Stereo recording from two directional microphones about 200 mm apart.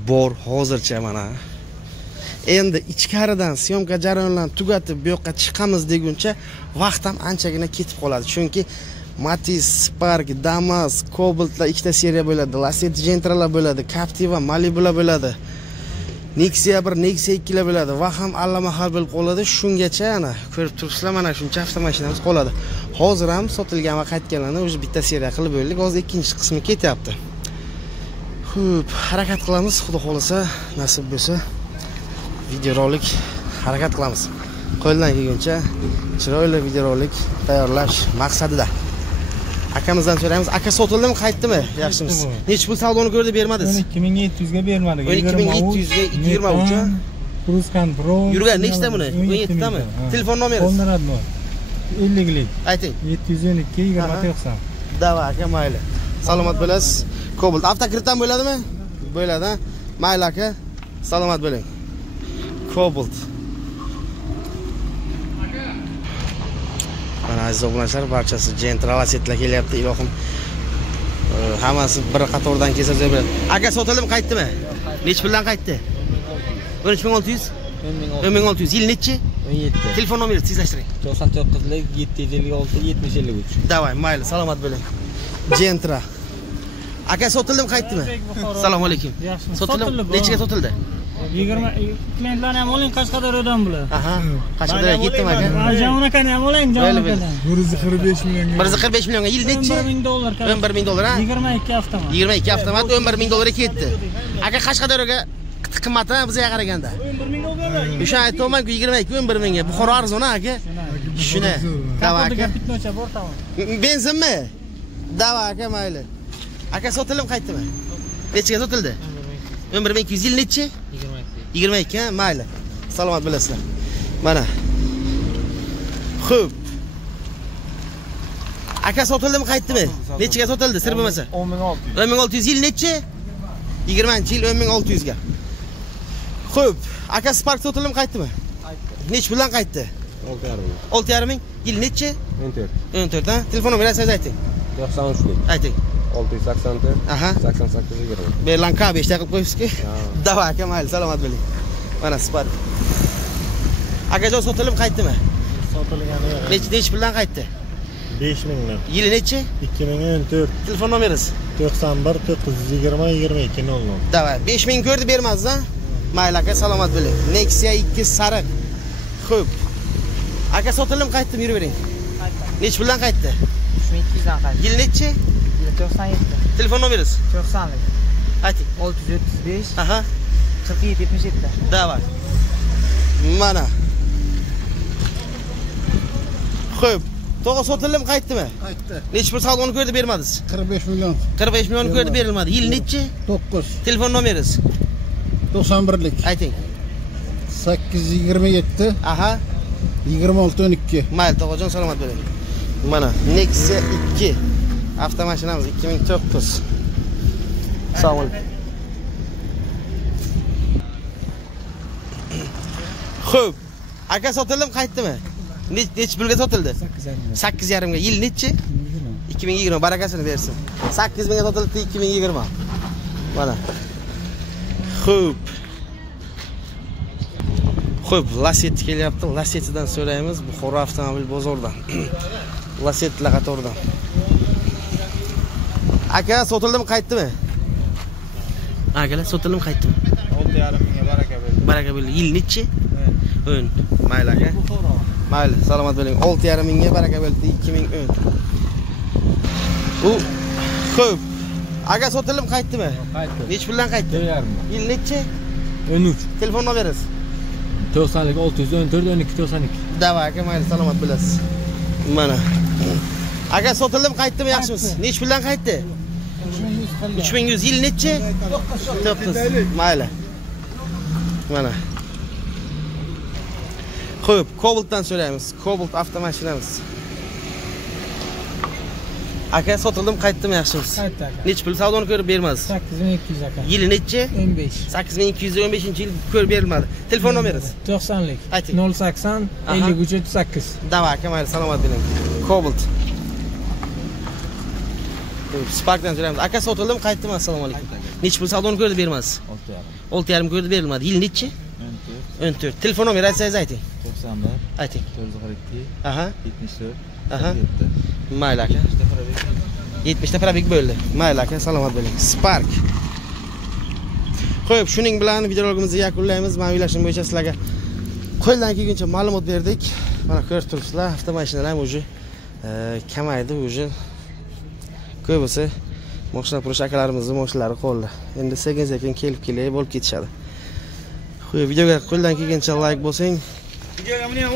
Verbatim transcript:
bor hozircha mana. Endi ichkaridan syomka jarayonlarini tugatib bu yoqqa chiqamiz deguncha vaqt ham anchagina ketib qoladi. Chunki Matiz, Spark, Damas, Cobaltlar ikkita seriya bo'ladi, Lacetti Gentra'lar bo'ladi, Captiva, Malibu'lar bo'ladi. Nexia bir, Nexia ikkilar bo'ladi va ham allamahal bo'lib qoladi. Shungacha ana ko'rib turibsizlar, mana shuncha avtomashinamiz qoladi. Hozir ham sotilgan va qaytganlarni o'zi bitta seriya qilib bo'ldik. Hozir ikkinchi qismi ketyapti. Xo'p, harakat qilamiz. Xudo xolasa, nasib bo'lsa, videorolik harakat qilamiz. Qo'ldan kelguncha chiroyli videorolik tayyorlash maqsadida. Akamizdan so'raymiz. Aka sotildimi, qaytdimi? Yaxshimiz. Nech pul savdoni ko'rdi, bermadingiz? o'n ikki ming yetti yuz ga bermadik. o'n ikki ming yetti yuz ga yigirma uch. Cruise control. Yurgan nechta buni? o'n yetti tami? Telefon nomeringiz? Qo'llanadi bor. ellik. Ayting. yetti yuz o'n ikki yigirma to'qson. Dava aka, mayli. Salomat bo'lasiz. Cobalt avtokritdan bo'ladimi? Bo'ladi, ha? Mayli aka. Salomat bo'ling. Cobalt. Mana aziz obunachilar, barchasi Gentra Lacettilar kelyapti. Ilohim hammasi bir qatordan kelsa bo'ladi. Aka sotildimi, qaytdimi? Nech puldan qaytdi? o'n uch ming olti yuz. o'n ming olti yuz. Yil nechi? o'n yetti. Telefon nomeringizni tezlashtiring. to'qson to'qqiz yetti yuz ellik olti yetmish ellik uch. Davay, mayli, salomat bo'ling. Gentra. Aka sotildimi, qaytdimi? Assalomu alaykum. Sotildi. Nechiga sotildi? yigirma klientlarni ham oling, Qashqadaryodan bular. Aha, Qashqadaryoga ketdim aka. Jamon akani ham oling, Jamon akani. bir yuz qirq besh millionga. bir yuz qirq besh millionga yil nechi? o'n bir ming dollar. o'n bir ming dollar, ha? yigirma ikki avtomat. yigirma ikki avtomat o'n bir ming dollarga ketdi. Aka Qashqadaryoga qimmat-a bizga qaraganda? o'n bir ming dollar. O'sha aytmoqman-ku yigirma ikki o'n bir mingga. Buxoro arzon aka. Shuni. Dava aka. Bitnocha bor tamom. Benzinmi? Dava aka, mayli. Aka sotilib qaytdimi? Nechiga sotildi? o'n bir ming ikki yuz. Yil nechi? yigirma ikki, ha, mayli. Salomat bo'lasizlar. Mana. Xo'p. Aka sotildimi, qaytdimi? Nechiga sotildi, sir bo'lmasa? o'n ming olti yuz. o'n ming olti yuz. Yil nechi? yigirmanchi yil o'n ming olti yuz ga. Xo'p. Aka Spark sotildimi, qaytdimi? Qaytdi. Nech puldan qaytdi? olti yarim ming. olti yarim ming. Yil nechi? o'n to'rt. o'n to'rt, ha? Telefon nomeringizni ayting. to'qson uch. Ayting. olti yuz sakson to'rt. Aha. sakson sakkiz yigirma. Berlan K besh ta qilib qo'yibsiz-ku. Dava aka, mayli, salomat bo'ling. Mana Spark. Akajon sotilib qaytdimi? Sotilgani yo'q. Nech nech puldan qaytdi? besh mingdan. Yili nechi? ikki ming o'n to'rt. Telefon nomeringiz? to'qson bir to'qqiz yuz yigirma yigirma ikki nol nol. Dava, besh ming ko'rdi, bermadingiz, ha? Mayli aka, salomat bo'ling. Nexia ikki sariq. Xo'p. Aka sotilib qaytdim, yuravering. Nech puldan qaytdi? uch ming ikki yuz dan qaytdi. Yil nechi? Yil to'qson yetti. Telefon nomeringiz? to'qsonlik. Ayting. olti yuz o'ttiz besh. Aha. qirq yetti yetmish yetti. Davay. Mana. Xo'p. To'g'a sotilib qaytdimi? Qaytdi. Nech pul salonni ko'rdi bermadingiz? qirq besh million. qirq besh million ko'rdi berilmadi. Yil nechi? to'qqiz. Telefon nomeringiz? to'qson birlik. Ayting. sakkiz yuz yigirma yetti. Aha. yigirma olti o'n ikki. Mayli, tog'ajon salomat bo'ling. Mana Nexia ikki avtomashinamiz ikki ming to'qqiz. Sog' bo'ling. Xo'p. Aka sotilib qaytdimi? Nech pulga sotildi? sakkiz yarim ga. Yil nechi? ikki ming yigirma. Barakasini bersin. sakkiz mingga sotildi ikki ming yigirma. Mana. Xo'p. Xo'p, Lacetti kelyapti. Lacettidan so'raymiz. Buxoro avtomobil bozoridan. Lacetti qatoridan. Aka sotildimi, qaytdimi? Akalar sotildimi, qaytdimi? olti yarim mingga baraka berdi. Baraka berdi. Yil nechi? o'n. Mayli aka. Mayli, salomat bo'ling. olti yarim mingga baraka berdi ikki ming o'n. U xo'p. Aka sotilib qaytdimi? Qaytdi. Nech puldan qaytdi? bir yarim ming. Yil nechi? o'n uch. Telefon nomeringiz? to'qsonlik olti yuz o'n to'rt o'n ikki to'qson ikki. Davay aka, mayli, salomat bo'lasiz. Mana. Aka sotilib qaytdimi, yaxshimisiz? Nech puldan qaytdi? uch ming yuz. Yil nechi? to'qqiz. Mayli. Mana. Xo'p, Cobalt'dan so'raymiz. Cobalt avtomashinamiz. Aka sotildim, qaytdimi, yaxshimisiz? Qaytdi aka. Nech pul savdoni ko'rib bermadingiz? sakkiz ming ikki yuz aka. Yili nechi? o'n besh. sakkiz ming ikki yuz o'n beshinchi yil ko'rib berilmadi. Telefon nomeringiz? to'qsonlik. Ayting. nol sakson ellik uch o'ttiz sakkiz. Davay aka, mayli, salomat bo'ling. Cobalt. Spark'dan so'raymiz. Aka sotildim, qaytdimi, assalomu alaykum. Nech pul savdoni ko'rib bermadingiz? olti yarim. olti yarim ko'rib berilmadi. Yil nechi? o'n to'rt. Telefon nomeringizni aytsangiz ayting. to'qson bir. Ayting. to'rt yuz qirq ikki. Aha. yetmish to'rt. Aha. Mayli aka. yetmish ta probeg bo'ldi. Mayli aka, salomat bo'ling. Spark. Qo'yib, shuning bilan videolarimizni yakunlaymiz. Ma'lumotlar bo'yicha sizlarga qo'ldan kelguncha ma'lumot berdik. Mana ko'rib turibsizlar, avtomashinalar ham уже kamaydi, уже ko'bisi mashina qurish akalarimizning mashinalari qoldi. Endi sekin-sekin kelib kelib bo'lib ketishadi. Videoga qo'ldan kelgancha like bosing. Videoga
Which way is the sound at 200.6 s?
25° right (ahead or behind).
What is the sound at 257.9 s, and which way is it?
Speech, 35° right (ahead or behind).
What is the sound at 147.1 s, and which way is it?
Speech, centre (ahead or behind).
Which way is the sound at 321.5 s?
5° right (ahead or behind).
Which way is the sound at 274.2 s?
10° left (ahead or behind).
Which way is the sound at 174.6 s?
15° left (ahead or behind).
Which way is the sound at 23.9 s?
10° left (ahead or behind).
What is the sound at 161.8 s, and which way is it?
Speech, 20° right (ahead or behind).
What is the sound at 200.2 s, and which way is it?
Speech, 40° right (ahead or behind).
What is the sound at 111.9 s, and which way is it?
A man's voice, 20° right (ahead or behind).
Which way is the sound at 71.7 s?
10° left (ahead or behind).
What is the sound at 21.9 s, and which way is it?
Speech, 10° left (ahead or behind).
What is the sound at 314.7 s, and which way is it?
Speech, 15° left (ahead or behind).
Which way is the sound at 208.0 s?
15° left (ahead or behind).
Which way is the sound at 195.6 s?
30° right (ahead or behind).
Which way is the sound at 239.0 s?
5° right (ahead or behind).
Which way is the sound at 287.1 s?
5° left (ahead or behind).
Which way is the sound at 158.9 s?
10° left (ahead or behind).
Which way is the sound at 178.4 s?
10° left (ahead or behind).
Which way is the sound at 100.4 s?
5° right (ahead or behind).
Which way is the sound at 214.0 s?
Centre (ahead or behind).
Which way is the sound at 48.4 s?
5° left (ahead or behind).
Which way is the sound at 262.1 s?
10° left (ahead or behind).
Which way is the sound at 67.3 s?
5° left (ahead or behind).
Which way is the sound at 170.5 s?
10° right (ahead or behind).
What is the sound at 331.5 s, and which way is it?
Speech, 10° left (ahead or behind).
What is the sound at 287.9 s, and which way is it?
Speech, 40° right (ahead or behind).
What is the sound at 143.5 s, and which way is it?
Speech, 5° left (ahead or behind).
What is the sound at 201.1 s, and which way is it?
Speech, 5° right (ahead or behind).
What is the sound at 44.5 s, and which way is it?
Speech, 35° right (ahead or behind).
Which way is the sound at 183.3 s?
15° left (ahead or behind).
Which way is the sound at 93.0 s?
45° right (ahead or behind).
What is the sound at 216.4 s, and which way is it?
Speech, 10° left (ahead or behind).